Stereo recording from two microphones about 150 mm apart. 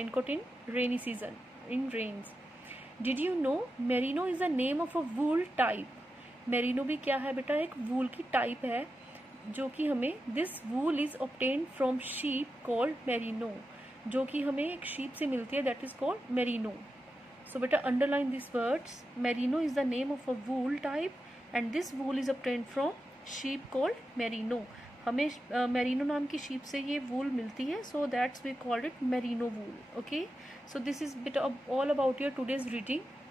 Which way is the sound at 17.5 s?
10° right (ahead or behind).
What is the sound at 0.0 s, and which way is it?
A woman's voice, 10° right (ahead or behind).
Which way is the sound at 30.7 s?
Centre (ahead or behind).